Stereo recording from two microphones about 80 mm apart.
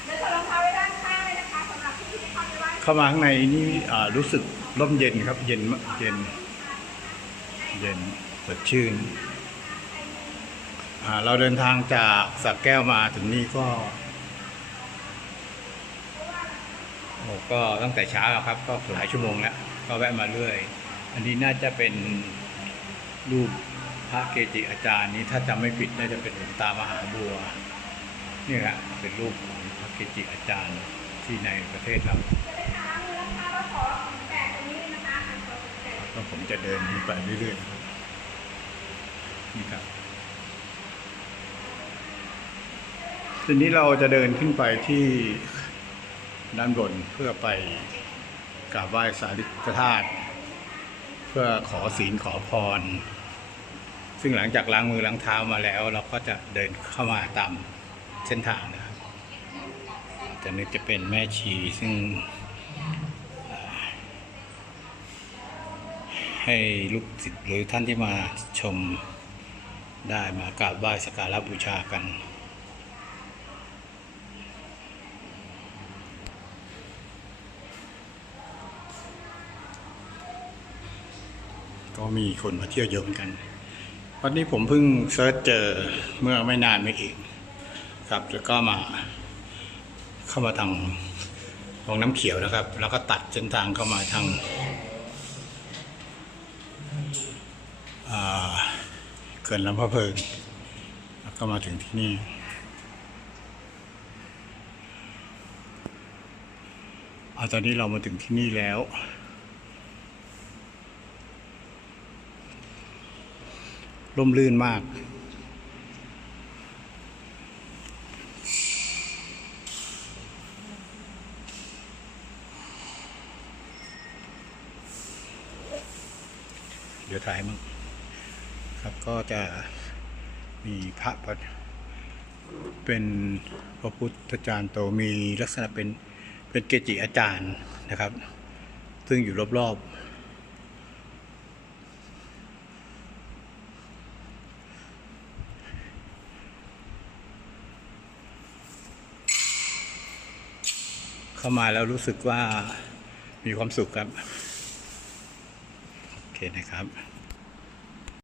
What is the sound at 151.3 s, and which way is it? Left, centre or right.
A man's voice, centre.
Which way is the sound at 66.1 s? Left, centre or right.
Centre.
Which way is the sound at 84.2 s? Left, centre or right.
Centre.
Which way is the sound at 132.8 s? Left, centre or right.
Centre.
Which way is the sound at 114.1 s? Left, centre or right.
Centre.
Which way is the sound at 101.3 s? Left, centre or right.
Centre.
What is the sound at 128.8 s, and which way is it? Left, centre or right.
Speech, centre.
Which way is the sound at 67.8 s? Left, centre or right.
Centre.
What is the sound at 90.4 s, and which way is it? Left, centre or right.
A man's voice, centre.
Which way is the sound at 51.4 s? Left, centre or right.
Left.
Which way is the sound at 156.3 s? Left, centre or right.
Centre.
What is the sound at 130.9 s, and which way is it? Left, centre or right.
Speech, centre.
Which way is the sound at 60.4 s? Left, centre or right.
Centre.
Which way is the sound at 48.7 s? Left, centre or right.
Left.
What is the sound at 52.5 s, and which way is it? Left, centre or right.
Speech, centre.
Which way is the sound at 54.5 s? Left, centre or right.
Centre.